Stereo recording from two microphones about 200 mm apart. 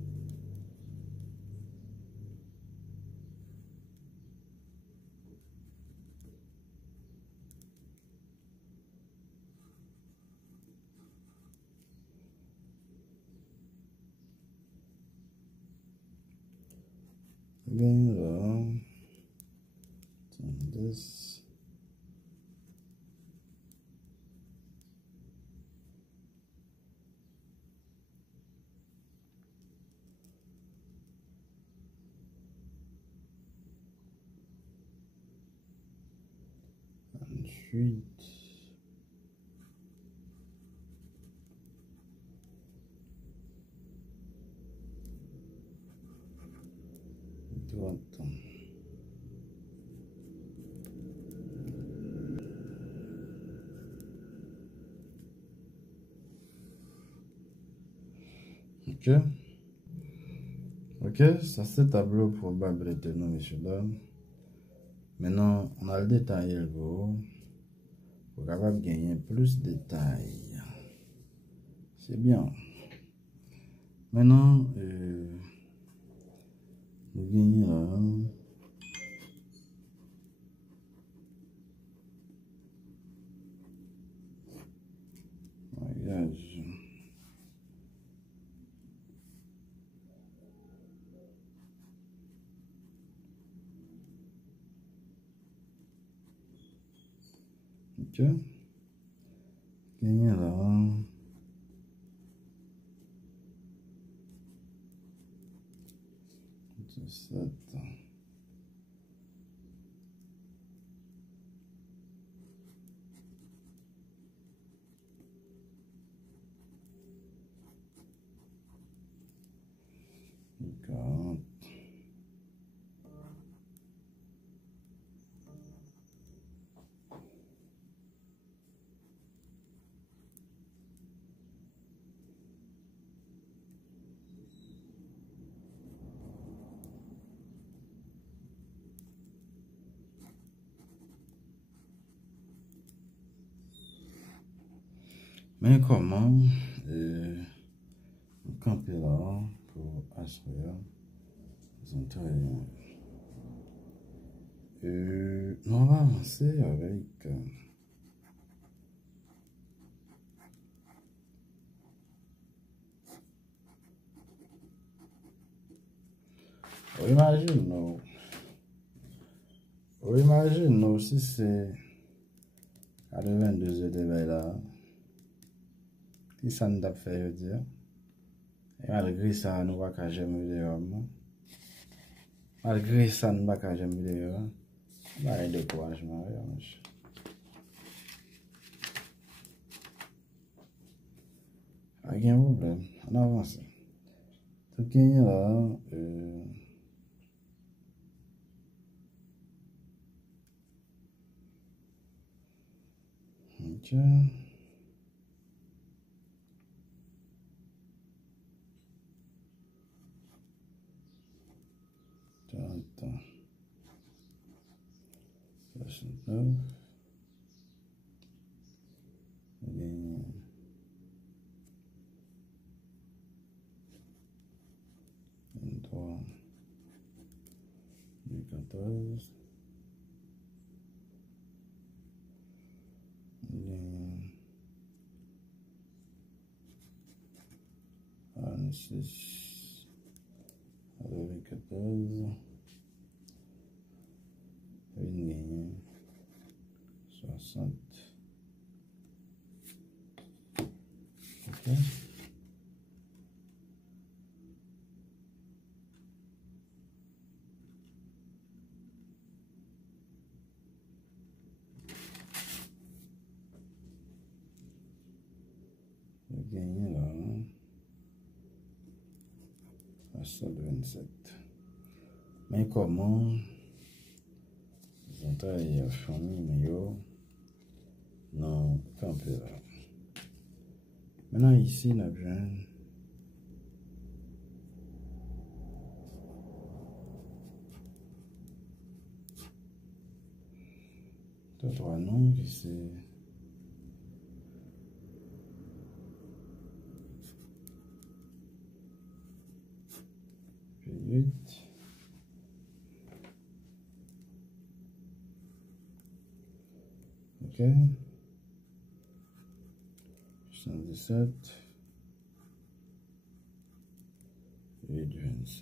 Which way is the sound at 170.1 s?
15° right (ahead or behind).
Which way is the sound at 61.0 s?
10° right (ahead or behind).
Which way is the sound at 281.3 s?
10° right (ahead or behind).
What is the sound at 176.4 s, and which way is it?
Speech, 15° right (ahead or behind).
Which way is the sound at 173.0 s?
15° right (ahead or behind).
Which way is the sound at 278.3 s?
10° right (ahead or behind).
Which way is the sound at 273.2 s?
5° right (ahead or behind).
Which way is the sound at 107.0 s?
15° right (ahead or behind).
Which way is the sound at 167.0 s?
5° right (ahead or behind).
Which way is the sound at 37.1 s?
20° right (ahead or behind).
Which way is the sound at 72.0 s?
10° right (ahead or behind).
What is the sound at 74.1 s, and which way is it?
Speech, 10° right (ahead or behind).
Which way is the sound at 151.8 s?
15° right (ahead or behind).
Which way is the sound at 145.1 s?
10° right (ahead or behind).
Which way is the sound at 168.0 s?
15° right (ahead or behind).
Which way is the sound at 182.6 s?
10° right (ahead or behind).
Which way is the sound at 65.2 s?
10° right (ahead or behind).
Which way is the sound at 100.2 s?
10° right (ahead or behind).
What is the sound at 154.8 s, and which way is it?
Speech, 15° right (ahead or behind).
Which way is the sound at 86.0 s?
10° right (ahead or behind).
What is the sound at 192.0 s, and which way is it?
Speech, 10° right (ahead or behind).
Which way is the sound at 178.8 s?
10° right (ahead or behind).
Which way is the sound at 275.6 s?
5° right (ahead or behind).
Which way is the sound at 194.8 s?
15° right (ahead or behind).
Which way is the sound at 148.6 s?
15° right (ahead or behind).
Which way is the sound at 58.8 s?
5° right (ahead or behind).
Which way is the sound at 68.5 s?
15° right (ahead or behind).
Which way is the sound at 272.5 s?
10° right (ahead or behind).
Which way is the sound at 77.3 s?
15° right (ahead or behind).